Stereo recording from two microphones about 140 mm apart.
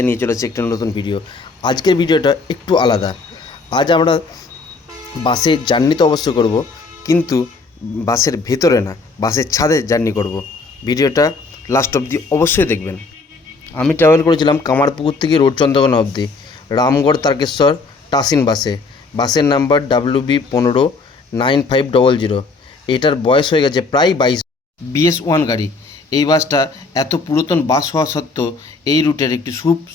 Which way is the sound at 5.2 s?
35° left (ahead or behind).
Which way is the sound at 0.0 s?
15° left (ahead or behind).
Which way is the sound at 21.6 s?
35° left (ahead or behind).